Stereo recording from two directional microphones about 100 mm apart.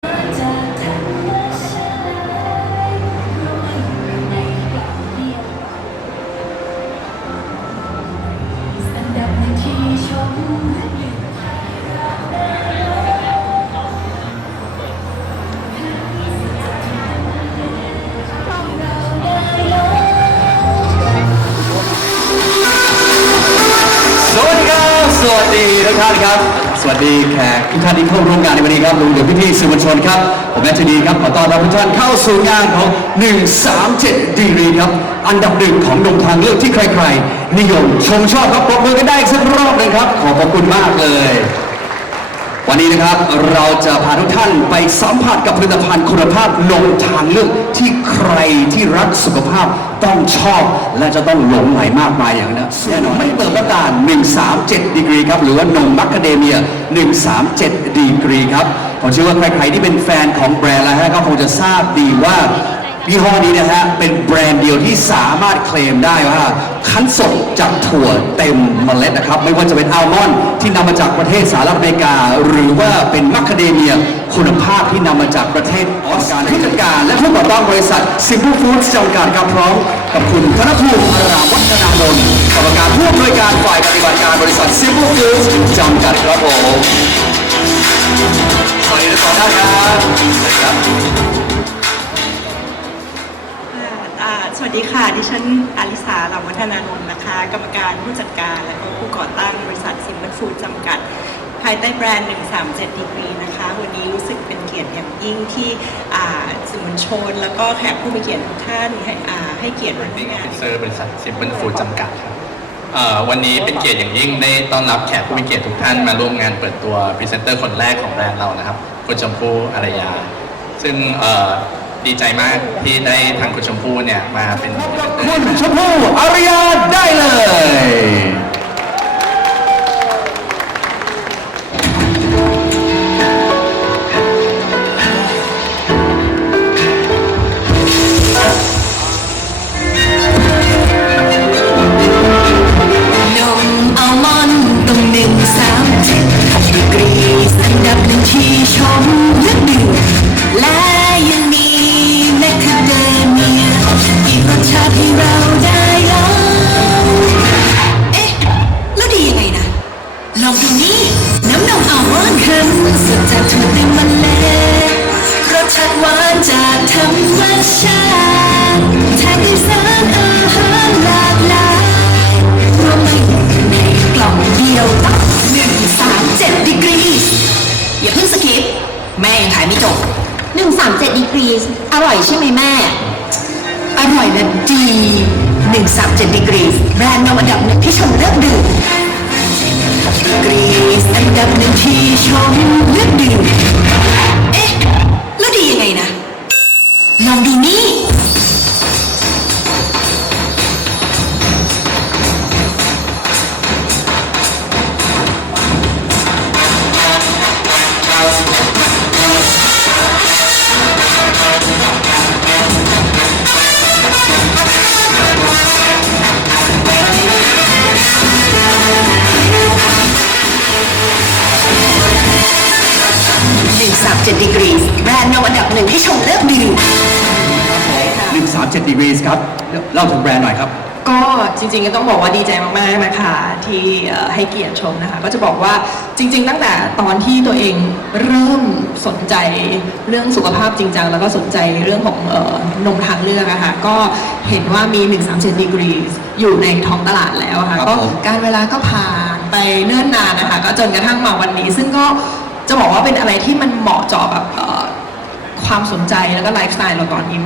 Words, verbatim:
สวัสดีทุกท่านครับสวัสดีแขกทุกท่านที่เข้าร่วมงานในวันนี้ครับรวมถึงพี่ๆสื่อมวลชนครับผมแอชดีครับขอต้อนรับทุกท่านเข้าสู่งานของหนึ่งสามเจ็ดดีกรีครับอันดับหนึ่งของดงทางเลือกที่ใครๆนิยมชมชอบครับปรบมือกันได้สักรอบหนึ่งครับขอบพระคุณมากเลยวันนี้นะครับเราจะพาทุกท่านไปสัมผัสกับผลิตภัณฑ์คุณภาพนมทางเลือกที่ใครที่รักสุขภาพต้องชอบและจะต้องหลงไหลมากมายอย่างนั้นแน่นอนไม่เปิดประกาศหนึ่งสามเจ็ดดีกรีครับหรือว่านมมัคคาเดเมียหนึ่งสามเจ็ดดีกรีครับผมเชื่อว่าใครๆที่เป็นแฟนของแบรนด์แล้วฮะก็คงจะทราบดีว่ายี่ห้อนี้นะฮะเป็นแบรนด์เดียวที่สามารถเคลมได้ว่าคั้นสดจากถั่วเต็มเมล็ดนะครับไม่ว่าจะเป็นอัลมอนด์ที่นำมาจากประเทศสหรัฐอเมริกาหรือว่าเป็นมัคคาเดเมียคุณภาพที่นำมาจากประเทศออสการ์ผู้จัดการและผู้ก่อตั้งบริษัท Simple Foods จำกัดครับพร้อมกับคุณธนภูมิอารามวัฒนานนท์กรรมการผู้อำนวยการฝ่ายปฏิบัติการบริษัท Simple Foods จำกัดครับผมสวัสดีทุกท่านครับสวัสดีค่ะดิฉันอาริสาลำวัฒนานนท์นะคะกรรมการผู้จัดการและก็ผู้ก่อตั้งบริษัท Simple Foods จำกัดภายใต้แบรนด์หนึ่งสามเจ็ดดีกรีนะคะวันนี้รู้สึกเป็นเกียรติอย่างยิ่งที่สื่อมวลชนแล้วก็แขกผู้มีเกียรติทุกท่านให้ให้เกียรติวันนี้งานเซอร์บริษัท Simple Foods จำกัดครับวันนี้เป็นเกียรติอย่างยิ่งได้ต้อนรับแขกผู้มีเกียรติทุกท่านมาร่วมงานเปิดตัวพรีเซนเตอร์คนแรกของแบรนด์เรานะครับคุณชมพู่อารยาซึ่งดีใจมากที่ได้ทางคุณชมพู่เนี่ยมาเป็นคุณชมพู่อารยาได้เลยนมอัลมอนด์นมหนึ่งสามเจ็ดดีกรีอันดับหนึ่งที่ชมและดื่มและยังมีรสชาติที่เราได้ลองเอ๊ะแล้วดียังไงนะลองดูนี่น้ำนมอัลมอนด์คั้นสดจากถั่วเต็มเมล็ดรสชาติหวานจากธรรมชาติแทนด้วยสารอาหารหลากหลายรวมมาอยู่ในกล่องเดียวหนึ่งสามเจ็ดดีกรีอย่าเพิ่งสกิปแม่ยังขายไม่จบหนึ่งสามเจ็ดดีกรีอร่อยใช่ไหมแม่อร่อยและดีหนึ่งสามเจ็ดดีกรีแบรนด์นมอันดับหนึ่งที่ชมเลือกดื่มดีกรีอันดับหนึ่งที่ชมเลือกดื่มเอ๊ะแล้วดียังไงนะลองดูนี่หนึ่งสามเจ็ดดีกรีแบรนด์นมอันดับหนึ่งที่ชมเลือกดื่มหนึ่งสามเจ็ดดีกรีครับเล่าถึงแบรนด์หน่อยครับก็จริงๆก็ต้องบอกว่าดีใจมากๆนะคะที่ให้เกียรติชมนะคะก็จะบอกว่าจริงๆตั้งแต่ตอนที่ตัวเองเริ่มสนใจเรื่องสุขภาพจริงจังแล้วก็สนใจเรื่องของนมทางเลือกอะค่ะก็เห็นว่ามีหนึ่งสามเจ็ดดีกรีอยู่ในท้องตลาดแล้วค่ะก็การเวลาก็ผ่านไปเนิ่นนานนะคะก็จนกระทั่งมาวันนี้ซึ่งก็จะบอกว่าเป็นอะไรที่มันเหมาะเจาะกับความสนใจแล้วก็ไลฟ์สไตล์เราตอนนี้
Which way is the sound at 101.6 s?
25° left (ahead or behind).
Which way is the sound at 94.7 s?
20° left (ahead or behind).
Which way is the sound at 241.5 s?
25° left (ahead or behind).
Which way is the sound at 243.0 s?
20° left (ahead or behind).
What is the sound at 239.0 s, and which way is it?
A woman's voice, 20° left (ahead or behind).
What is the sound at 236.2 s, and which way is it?
A woman's voice, 25° left (ahead or behind).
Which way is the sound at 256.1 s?
20° left (ahead or behind).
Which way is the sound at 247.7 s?
20° left (ahead or behind).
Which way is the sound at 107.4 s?
20° left (ahead or behind).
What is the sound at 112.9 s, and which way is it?
A man's voice, 25° left (ahead or behind).